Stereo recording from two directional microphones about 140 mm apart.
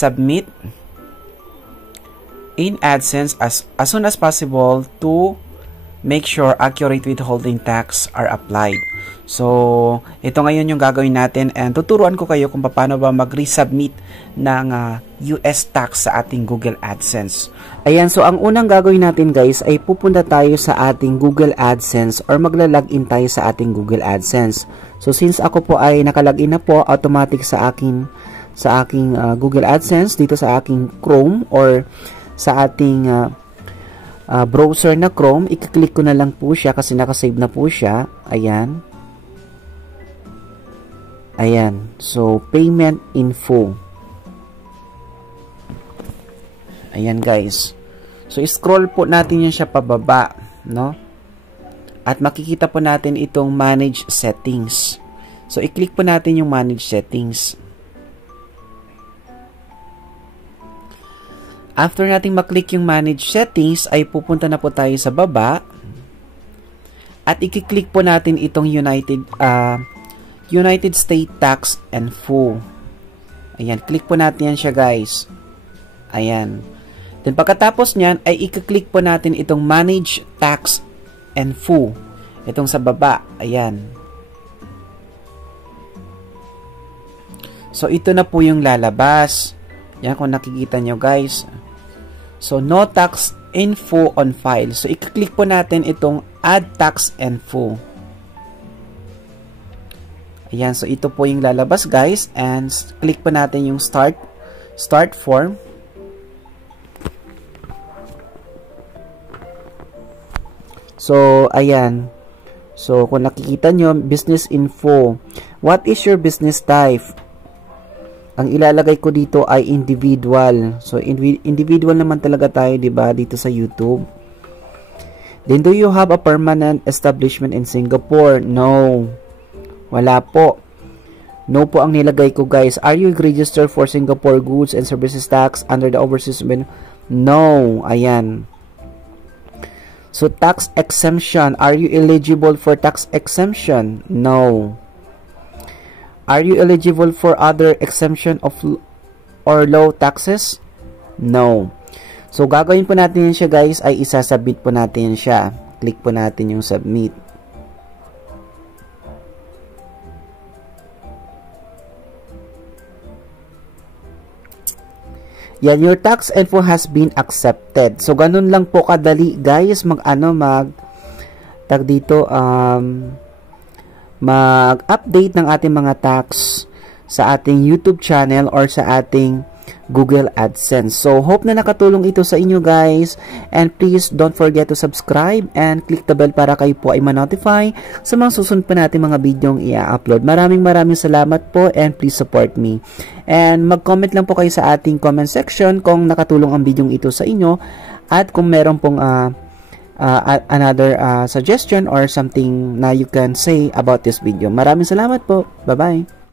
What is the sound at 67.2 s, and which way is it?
Speech, 35° right (ahead or behind).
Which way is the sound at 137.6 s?
20° right (ahead or behind).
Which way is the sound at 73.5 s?
35° right (ahead or behind).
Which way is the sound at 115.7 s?
20° right (ahead or behind).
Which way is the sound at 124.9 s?
25° right (ahead or behind).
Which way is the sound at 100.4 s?
30° right (ahead or behind).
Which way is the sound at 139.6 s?
30° right (ahead or behind).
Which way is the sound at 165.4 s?
30° right (ahead or behind).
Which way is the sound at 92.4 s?
35° right (ahead or behind).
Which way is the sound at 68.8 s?
35° right (ahead or behind).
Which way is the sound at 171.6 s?
30° right (ahead or behind).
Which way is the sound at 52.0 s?
30° right (ahead or behind).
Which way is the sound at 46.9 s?
30° right (ahead or behind).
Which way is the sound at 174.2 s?
35° right (ahead or behind).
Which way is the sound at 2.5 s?
5° right (ahead or behind).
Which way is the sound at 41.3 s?
35° right (ahead or behind).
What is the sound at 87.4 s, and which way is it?
Speech, 35° right (ahead or behind).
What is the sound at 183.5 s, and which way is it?
Speech, 25° right (ahead or behind).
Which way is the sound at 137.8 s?
30° right (ahead or behind).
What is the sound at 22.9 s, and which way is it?
Speech, 20° right (ahead or behind).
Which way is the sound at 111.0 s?
25° right (ahead or behind).